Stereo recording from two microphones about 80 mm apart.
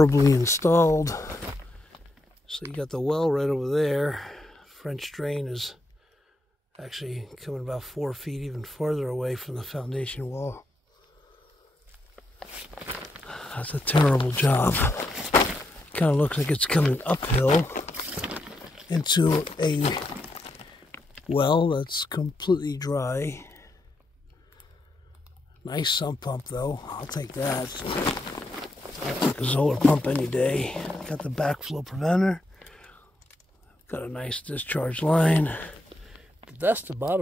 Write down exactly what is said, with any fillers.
horribly installed. So you got the well right over there. French drain is actually coming about four feet even farther away from the foundation wall. That's a terrible job. Kind of looks like it's coming uphill into a well that's completely dry. Nice sump pump though, I'll take that. I'll take a Zoeller pump any day. Got the backflow preventer. Got a nice discharge line. But that's the bottom.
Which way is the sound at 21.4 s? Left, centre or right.
Left.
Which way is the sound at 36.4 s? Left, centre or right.
Right.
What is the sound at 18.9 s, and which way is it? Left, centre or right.
Speech, left.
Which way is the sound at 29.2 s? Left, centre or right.
Centre.